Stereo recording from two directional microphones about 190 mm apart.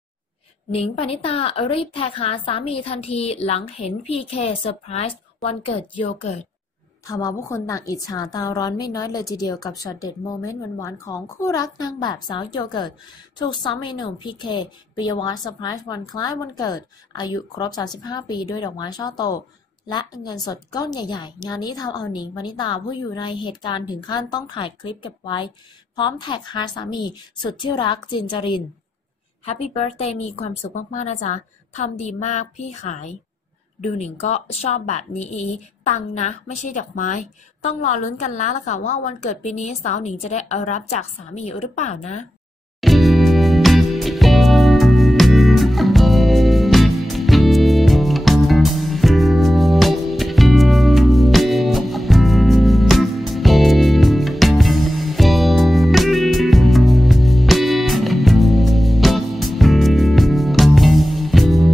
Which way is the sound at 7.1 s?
20° left (ahead or behind).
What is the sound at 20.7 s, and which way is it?
A woman's voice, 20° left (ahead or behind).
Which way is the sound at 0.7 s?
30° left (ahead or behind).